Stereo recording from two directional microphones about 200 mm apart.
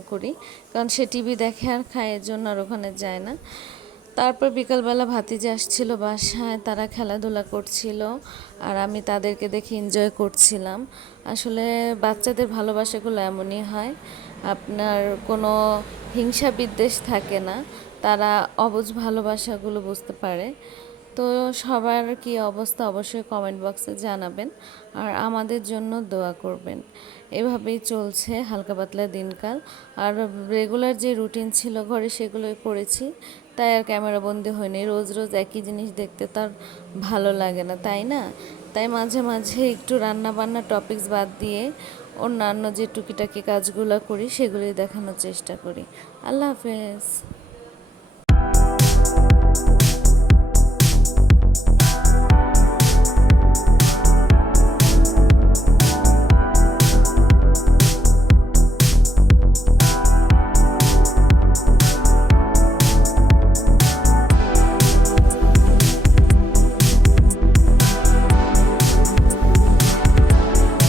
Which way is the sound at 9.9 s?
45° right (ahead or behind).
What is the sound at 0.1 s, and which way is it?
A woman's voice, 25° right (ahead or behind).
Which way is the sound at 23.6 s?
25° right (ahead or behind).